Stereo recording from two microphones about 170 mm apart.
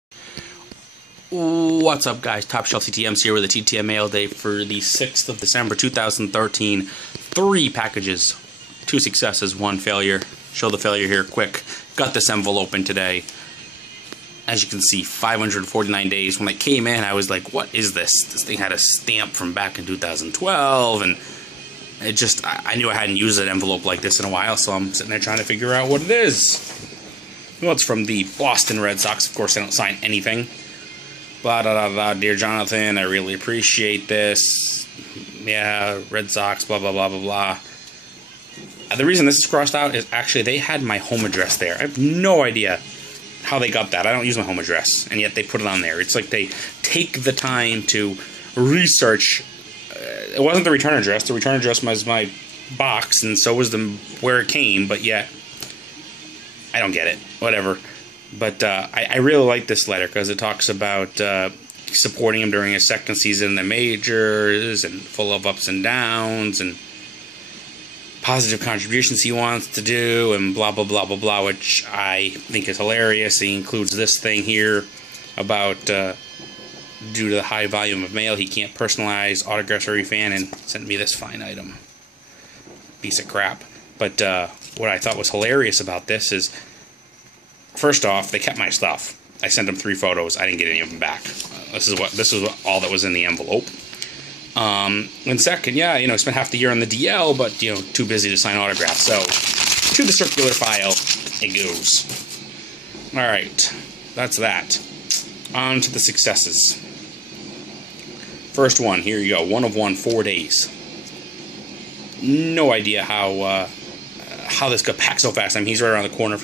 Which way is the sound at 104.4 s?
10° left (ahead or behind).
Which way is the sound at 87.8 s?
10° left (ahead or behind).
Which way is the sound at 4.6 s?
30° left (ahead or behind).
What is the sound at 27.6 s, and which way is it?
Speech, 5° left (ahead or behind).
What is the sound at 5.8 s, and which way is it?
Speech, 15° left (ahead or behind).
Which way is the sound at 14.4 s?
15° left (ahead or behind).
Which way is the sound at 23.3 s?
15° left (ahead or behind).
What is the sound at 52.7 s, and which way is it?
Speech, 10° left (ahead or behind).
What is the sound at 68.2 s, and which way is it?
Speech, 5° left (ahead or behind).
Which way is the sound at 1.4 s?
10° left (ahead or behind).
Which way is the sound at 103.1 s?
5° left (ahead or behind).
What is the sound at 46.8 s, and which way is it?
Speech, 10° left (ahead or behind).